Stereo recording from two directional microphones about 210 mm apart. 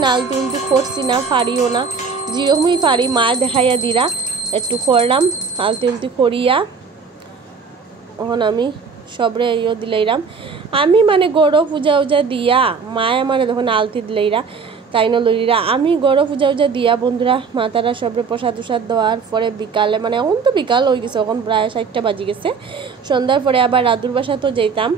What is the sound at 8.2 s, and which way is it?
Speech, 20° right (ahead or behind).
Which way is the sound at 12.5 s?
25° right (ahead or behind).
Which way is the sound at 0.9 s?
25° right (ahead or behind).